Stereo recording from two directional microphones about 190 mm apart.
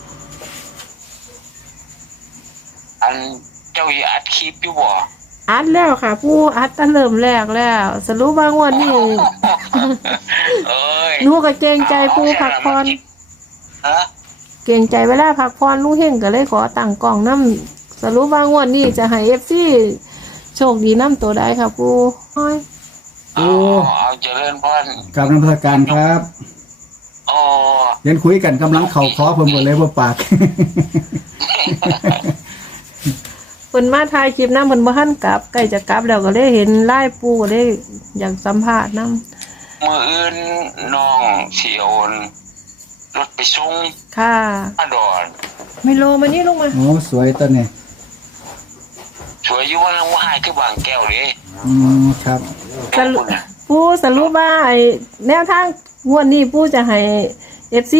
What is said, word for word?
อันเจ้าอย่าอัดคลิปอยู่บ่อัดแล้วค่ะผู้อัดตั้งเริ่มแรกแล้วสรุปว่างวดนี้เอ้ยหนูก็เกรงใจผู้พักผ่อนฮะเกรงใจเวลาพักผ่อนลุงเฮงก็เลยขอตั้งกล้องน้ำสรุปว่างวดนี้จะให้ เอฟ ซี โชคดีน้ำตัวได้ค่ะผู้อ้อยโอ้เอาเจริญพรกับนมัสการครับอ๋อยังคุยกันกำลังเข่าคอผมหมดเลยว่าปากเพิ่นมาถ่ายคลิปน้ำเพิ่นบ่ทันกลับใกล้จะกลับแล้วก็เลยเห็นไล่ปูก็เลยอยากสัมภาษณ์น้ำมื้ออื่นน้องสิโอนรถไปส่งค่ะมาดอนไม่โลมานี่ลงมาโอ้สวยตอนนี้สวยอยู่ว่าลงมาหายคือบางแก้วเด้อืมครับปูสรุปว่าไอ้แนวทางงวดนี้ปูจะให้ เอฟ ซี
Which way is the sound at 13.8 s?
55° right (ahead or behind).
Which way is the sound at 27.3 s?
55° right (ahead or behind).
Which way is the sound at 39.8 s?
55° right (ahead or behind).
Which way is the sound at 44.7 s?
55° right (ahead or behind).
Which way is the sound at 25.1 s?
25° right (ahead or behind).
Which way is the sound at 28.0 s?
25° right (ahead or behind).